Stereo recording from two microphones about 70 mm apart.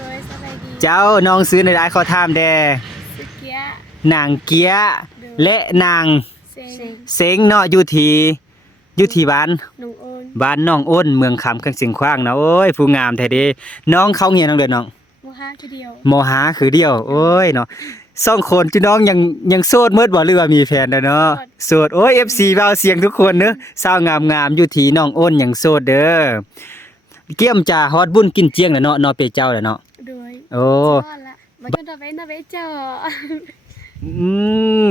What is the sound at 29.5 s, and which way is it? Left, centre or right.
Speech, left.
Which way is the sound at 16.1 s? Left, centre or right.
Left.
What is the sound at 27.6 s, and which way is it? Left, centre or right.
Speech, left.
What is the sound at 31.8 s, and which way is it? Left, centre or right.
Speech, left.